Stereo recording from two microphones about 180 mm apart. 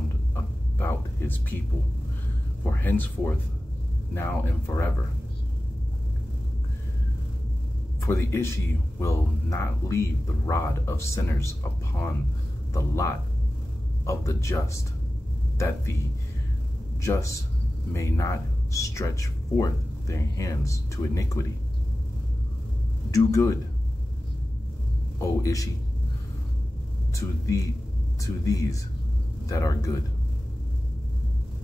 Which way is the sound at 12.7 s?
15° left (ahead or behind).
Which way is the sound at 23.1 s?
15° left (ahead or behind).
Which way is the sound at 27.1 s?
15° left (ahead or behind).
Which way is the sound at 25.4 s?
20° left (ahead or behind).